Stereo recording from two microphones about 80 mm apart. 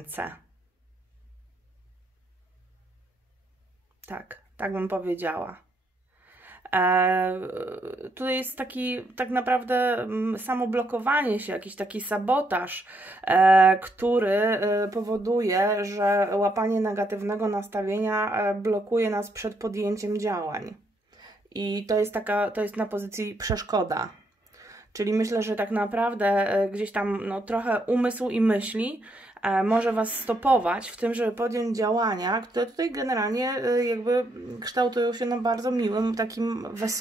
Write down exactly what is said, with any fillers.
Tak, tak bym powiedziała. E, tutaj jest taki tak naprawdę samoblokowanie się, jakiś taki sabotaż, e, który e, powoduje, że łapanie negatywnego nastawienia e, blokuje nas przed podjęciem działań. I to jest taka, to jest na pozycji przeszkoda. Czyli myślę, że tak naprawdę e, gdzieś tam no, trochę umysł i myśli może Was stopować w tym, żeby podjąć działania, które tutaj generalnie jakby kształtują się na bardzo miłym, takim wesołym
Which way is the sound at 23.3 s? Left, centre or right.
Right.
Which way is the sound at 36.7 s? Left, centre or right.
Right.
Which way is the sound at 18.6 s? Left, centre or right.
Right.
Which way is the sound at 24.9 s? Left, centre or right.
Right.